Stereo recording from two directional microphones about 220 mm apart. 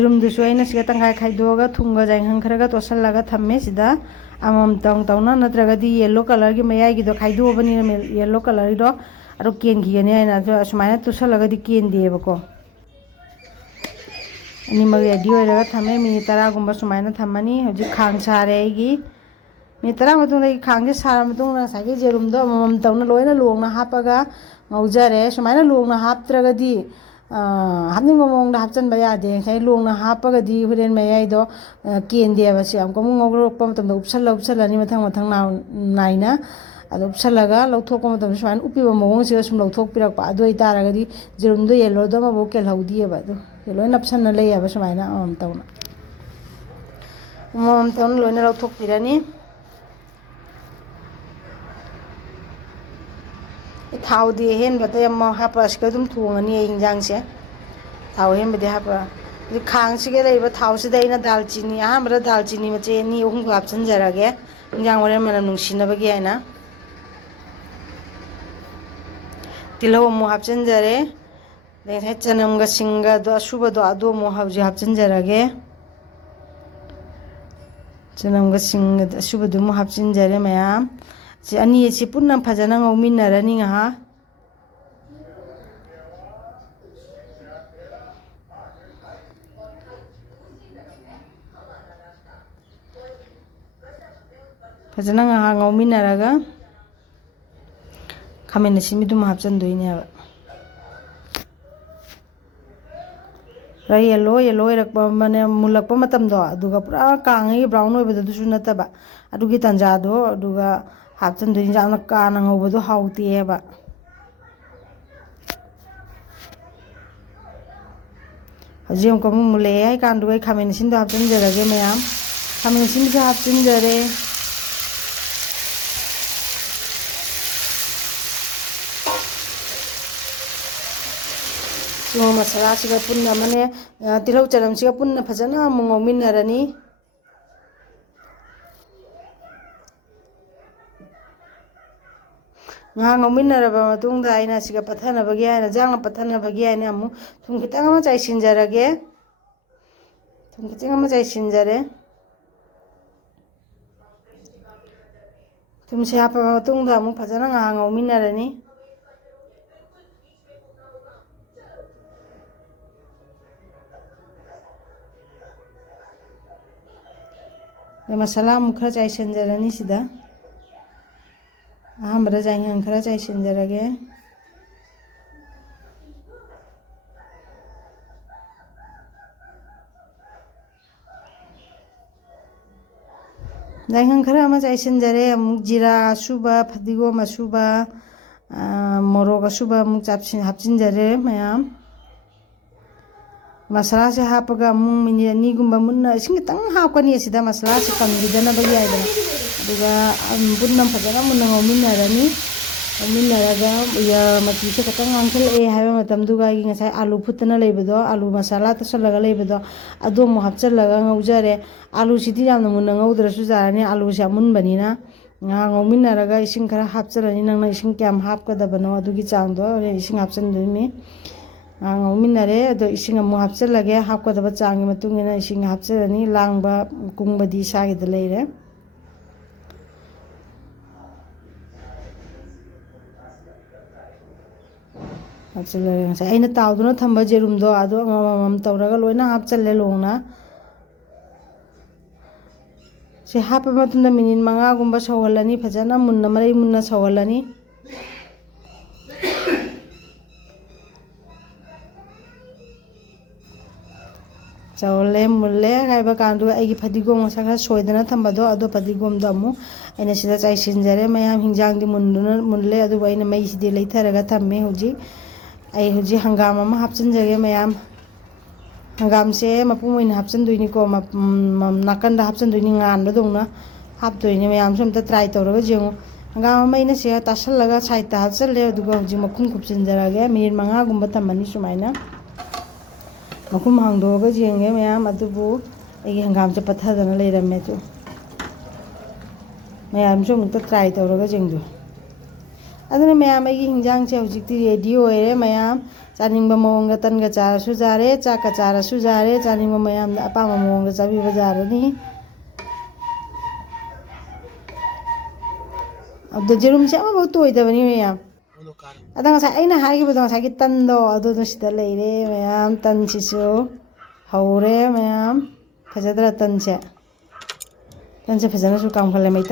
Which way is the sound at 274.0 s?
25° left (ahead or behind).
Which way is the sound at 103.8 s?
30° left (ahead or behind).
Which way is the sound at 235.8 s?
30° left (ahead or behind).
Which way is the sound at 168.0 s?
35° left (ahead or behind).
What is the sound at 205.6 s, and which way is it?
Speech, 25° left (ahead or behind).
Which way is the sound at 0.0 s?
30° left (ahead or behind).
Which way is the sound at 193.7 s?
35° left (ahead or behind).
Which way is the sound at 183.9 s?
35° left (ahead or behind).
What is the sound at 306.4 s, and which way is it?
A woman's voice, 25° left (ahead or behind).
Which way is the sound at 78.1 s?
25° left (ahead or behind).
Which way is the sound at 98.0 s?
25° left (ahead or behind).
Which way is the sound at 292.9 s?
30° left (ahead or behind).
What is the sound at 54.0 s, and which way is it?
Speech, 20° left (ahead or behind).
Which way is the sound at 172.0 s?
35° left (ahead or behind).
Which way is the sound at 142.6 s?
35° left (ahead or behind).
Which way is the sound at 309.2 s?
25° left (ahead or behind).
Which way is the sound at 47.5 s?
25° left (ahead or behind).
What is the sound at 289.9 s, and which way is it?
A woman's voice, 30° left (ahead or behind).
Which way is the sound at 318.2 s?
25° left (ahead or behind).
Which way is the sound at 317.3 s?
Centre (ahead or behind).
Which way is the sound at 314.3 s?
25° left (ahead or behind).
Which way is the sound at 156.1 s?
35° left (ahead or behind).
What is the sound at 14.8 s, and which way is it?
A woman's voice, 30° left (ahead or behind).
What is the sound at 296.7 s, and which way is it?
A woman's voice, 25° left (ahead or behind).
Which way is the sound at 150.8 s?
30° left (ahead or behind).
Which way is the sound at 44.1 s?
30° left (ahead or behind).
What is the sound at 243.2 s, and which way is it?
Speech, 30° left (ahead or behind).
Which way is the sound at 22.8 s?
20° left (ahead or behind).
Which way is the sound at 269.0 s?
30° left (ahead or behind).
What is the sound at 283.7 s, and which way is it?
A woman's voice, 30° left (ahead or behind).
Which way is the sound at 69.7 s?
25° left (ahead or behind).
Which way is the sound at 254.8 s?
30° left (ahead or behind).